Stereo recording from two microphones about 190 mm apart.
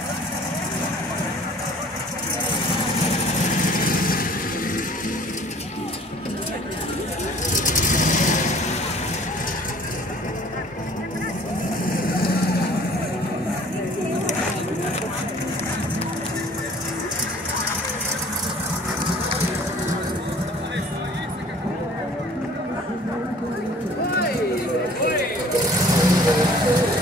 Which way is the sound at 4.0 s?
50° left (ahead or behind).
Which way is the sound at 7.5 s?
40° left (ahead or behind).